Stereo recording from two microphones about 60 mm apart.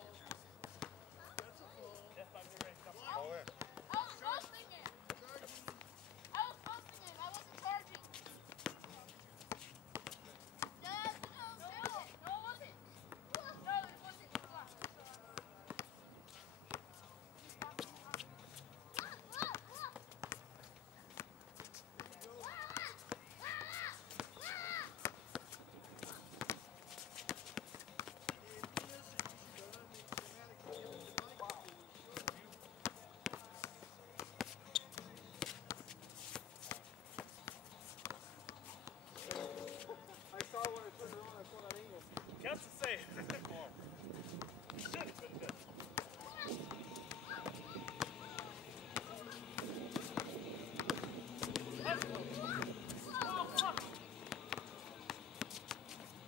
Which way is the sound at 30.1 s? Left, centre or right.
Right.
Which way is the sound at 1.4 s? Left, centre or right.
Left.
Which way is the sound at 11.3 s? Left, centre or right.
Left.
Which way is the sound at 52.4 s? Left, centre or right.
Left.